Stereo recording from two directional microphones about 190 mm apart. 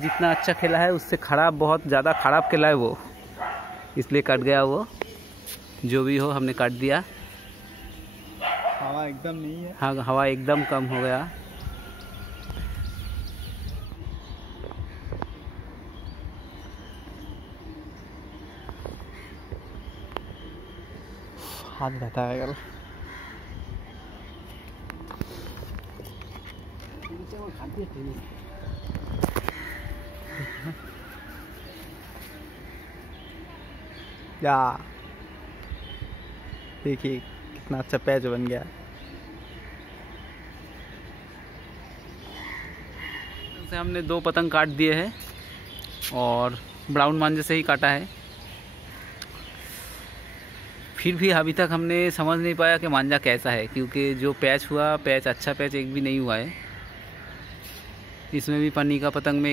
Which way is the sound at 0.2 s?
5° left (ahead or behind).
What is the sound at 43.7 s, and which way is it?
Speech, 5° left (ahead or behind).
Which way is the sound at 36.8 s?
5° left (ahead or behind).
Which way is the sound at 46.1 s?
15° left (ahead or behind).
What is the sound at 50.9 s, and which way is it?
Speech, 10° left (ahead or behind).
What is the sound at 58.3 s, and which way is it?
Speech, 5° left (ahead or behind).